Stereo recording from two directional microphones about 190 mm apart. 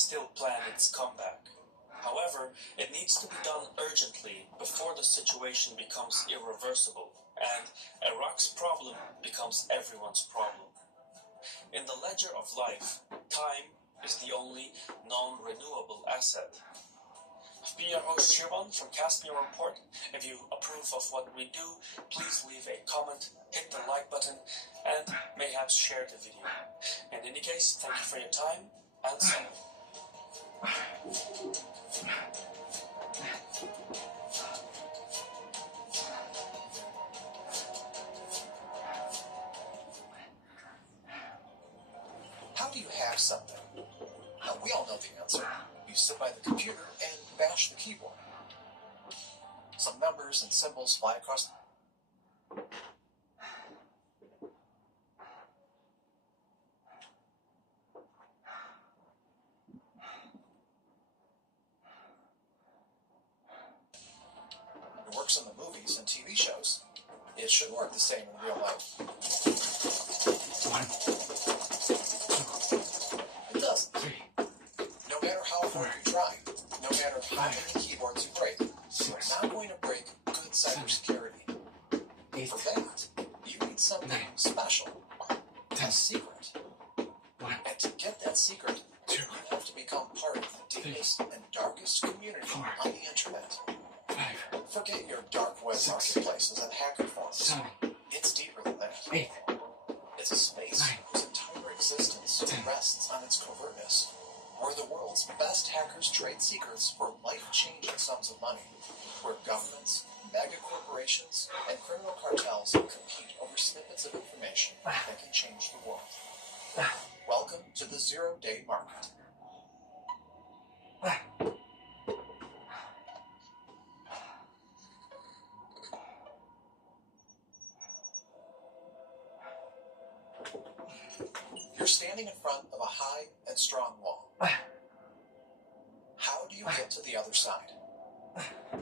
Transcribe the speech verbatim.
still plan its comeback. However, it needs to be done urgently before the situation becomes irreversible and Iraq's problem becomes everyone's problem. In the ledger of life, time is the only non-renewable asset. I've been your host Shirvan from Caspian Report. If you approve of what we do, please leave a comment, hit the like button, and mayhaps share the video. In any case, thank you for your time, and How do you hack something? Now, we all know the answer. You sit by the computer and bash the keyboard. Some numbers and symbols fly across the It works in the movies and T V shows. It should work the same in real life. One, two, it doesn't. Three. No matter how hard you try, no matter how many keyboards you break, you're not going to break good cybersecurity. Eight, For that, you need something nine, special, ten, a secret. One, and to get that secret, two, you have to become part of the deepest three, and darkest community four, on the internet. Five, Forget your dark web six, marketplaces and hacker forums. Seven, it's deeper than that. Eight, it's a space nine, whose entire existence ten, rests on its covertness, where the world's best hackers trade secrets for life-changing sums of money, where governments, mega corporations, and criminal cartels compete over snippets of information that can change the world. Welcome to the zero-day market. You're standing in front of a high and strong wall. How do you get to the other side?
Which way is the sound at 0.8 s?
25° right (ahead or behind).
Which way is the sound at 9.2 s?
25° right (ahead or behind).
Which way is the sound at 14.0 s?
25° right (ahead or behind).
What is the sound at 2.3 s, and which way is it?
A man's voice, 25° right (ahead or behind).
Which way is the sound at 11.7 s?
25° right (ahead or behind).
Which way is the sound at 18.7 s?
25° right (ahead or behind).